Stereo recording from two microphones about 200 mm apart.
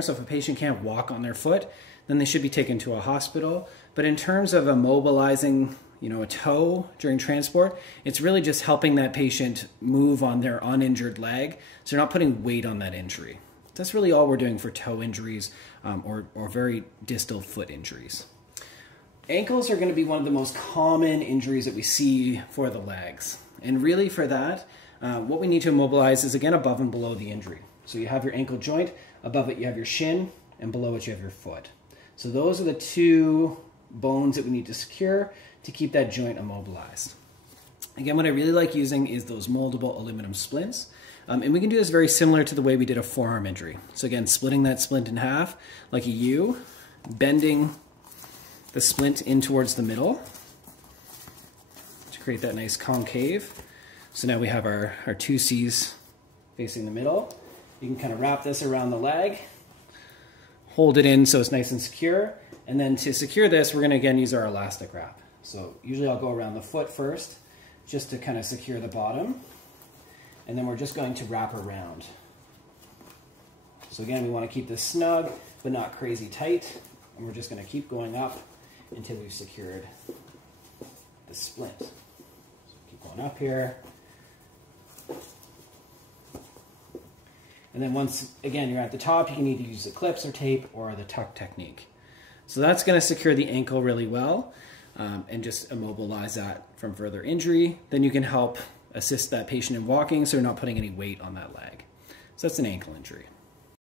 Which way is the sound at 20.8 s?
40° left (ahead or behind).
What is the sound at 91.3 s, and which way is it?
Speech, 65° left (ahead or behind).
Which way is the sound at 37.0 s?
60° left (ahead or behind).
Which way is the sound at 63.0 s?
60° left (ahead or behind).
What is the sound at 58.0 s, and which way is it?
Speech, 40° left (ahead or behind).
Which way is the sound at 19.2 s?
50° left (ahead or behind).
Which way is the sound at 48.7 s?
60° left (ahead or behind).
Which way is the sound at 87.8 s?
35° left (ahead or behind).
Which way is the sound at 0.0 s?
65° left (ahead or behind).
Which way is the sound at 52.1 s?
60° left (ahead or behind).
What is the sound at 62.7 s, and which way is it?
Speech, 40° left (ahead or behind).